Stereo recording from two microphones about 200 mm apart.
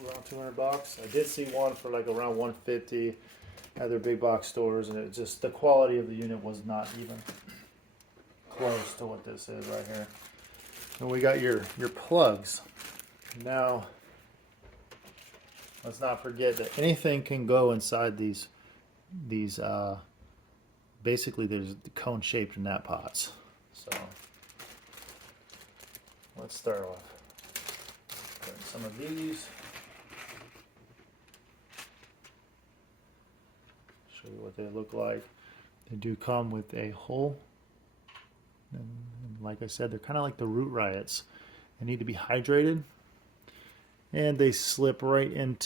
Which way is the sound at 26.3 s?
20° right (ahead or behind).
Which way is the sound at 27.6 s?
20° right (ahead or behind).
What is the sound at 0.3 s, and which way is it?
Speech, 30° right (ahead or behind).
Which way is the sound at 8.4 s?
20° right (ahead or behind).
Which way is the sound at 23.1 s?
20° right (ahead or behind).